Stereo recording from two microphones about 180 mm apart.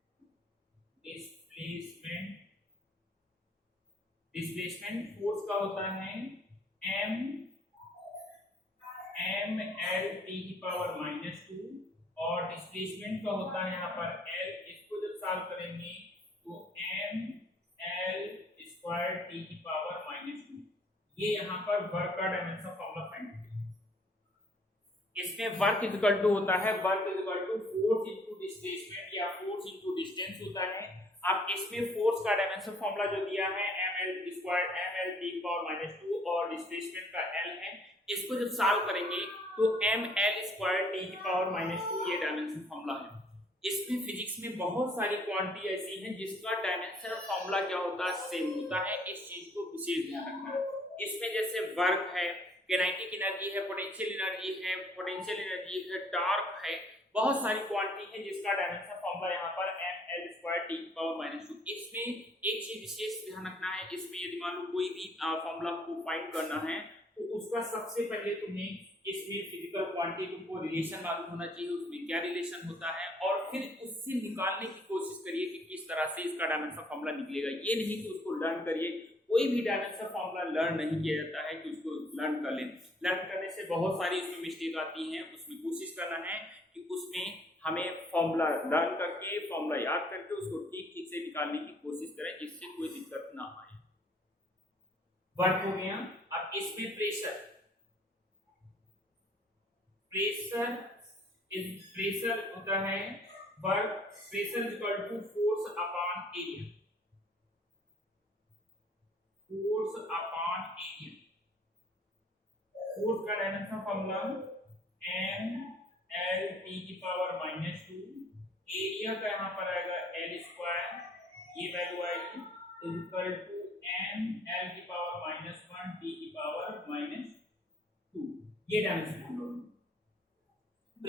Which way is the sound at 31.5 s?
5° left (ahead or behind).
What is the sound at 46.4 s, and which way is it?
Speech, 5° left (ahead or behind).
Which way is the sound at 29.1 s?
30° left (ahead or behind).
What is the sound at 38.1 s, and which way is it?
Speech, centre (ahead or behind).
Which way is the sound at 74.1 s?
15° right (ahead or behind).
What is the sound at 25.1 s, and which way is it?
A man's voice, 5° right (ahead or behind).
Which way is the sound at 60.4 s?
5° left (ahead or behind).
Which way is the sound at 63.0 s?
Centre (ahead or behind).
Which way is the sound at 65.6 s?
5° left (ahead or behind).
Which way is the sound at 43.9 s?
10° right (ahead or behind).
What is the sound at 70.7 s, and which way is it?
A man's voice, 10° right (ahead or behind).